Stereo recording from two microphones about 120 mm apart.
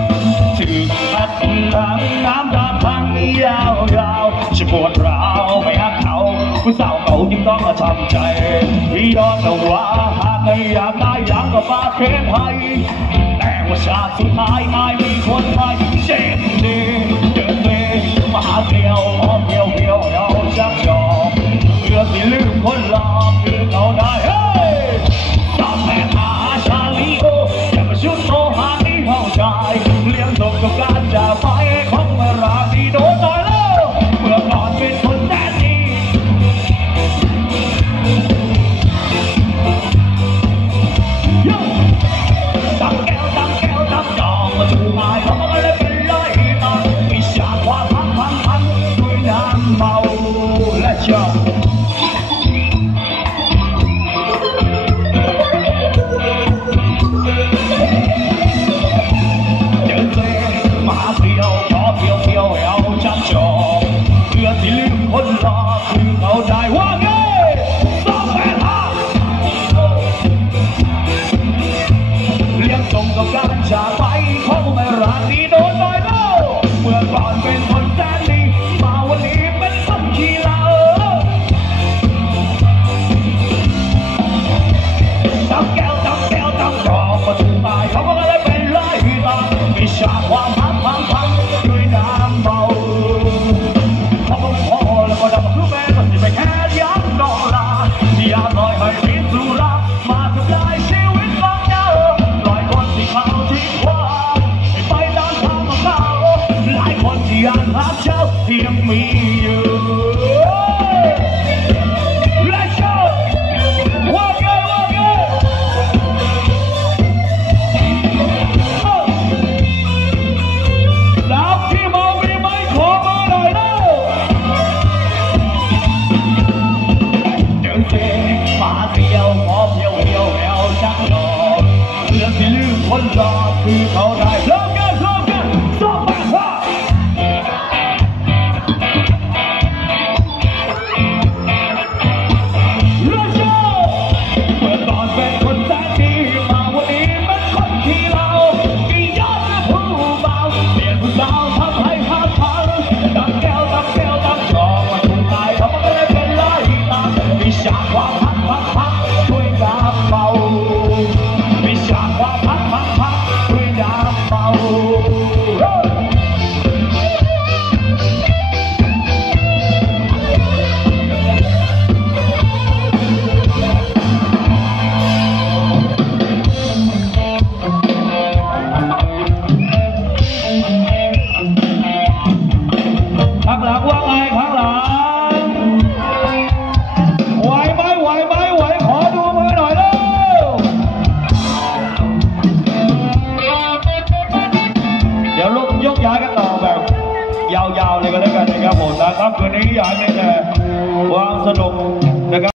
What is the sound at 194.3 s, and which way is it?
Music, 65° right (ahead or behind).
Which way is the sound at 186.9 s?
85° right.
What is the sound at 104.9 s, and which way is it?
Music, 65° right (ahead or behind).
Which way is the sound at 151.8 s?
60° right (ahead or behind).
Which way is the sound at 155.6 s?
60° right (ahead or behind).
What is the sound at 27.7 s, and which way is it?
Music, 60° right (ahead or behind).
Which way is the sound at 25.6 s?
60° right (ahead or behind).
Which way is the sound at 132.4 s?
65° right (ahead or behind).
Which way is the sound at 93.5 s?
65° right (ahead or behind).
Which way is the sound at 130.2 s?
65° right (ahead or behind).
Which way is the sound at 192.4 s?
65° right (ahead or behind).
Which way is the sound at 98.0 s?
65° right (ahead or behind).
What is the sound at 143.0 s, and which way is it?
Music, 70° right (ahead or behind).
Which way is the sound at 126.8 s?
70° right (ahead or behind).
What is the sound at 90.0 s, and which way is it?
Music, 65° right (ahead or behind).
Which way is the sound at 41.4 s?
65° right (ahead or behind).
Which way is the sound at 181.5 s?
65° right (ahead or behind).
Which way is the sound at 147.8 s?
65° right (ahead or behind).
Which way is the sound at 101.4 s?
65° right (ahead or behind).